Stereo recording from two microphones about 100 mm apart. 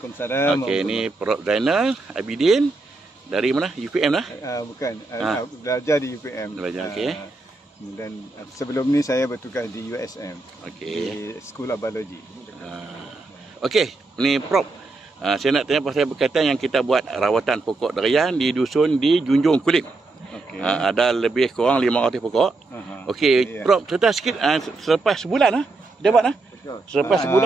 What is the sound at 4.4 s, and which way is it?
Speech, 35° left (ahead or behind).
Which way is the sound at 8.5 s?
30° left (ahead or behind).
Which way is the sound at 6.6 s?
5° right (ahead or behind).